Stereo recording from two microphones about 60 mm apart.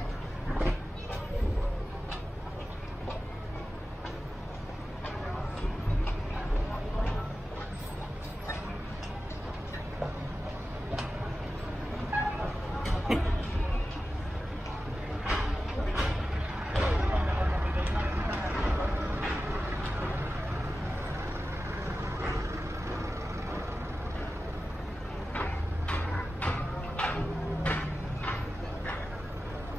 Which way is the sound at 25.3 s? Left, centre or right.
Left.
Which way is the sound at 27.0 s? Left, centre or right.
Left.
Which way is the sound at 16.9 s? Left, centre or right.
Right.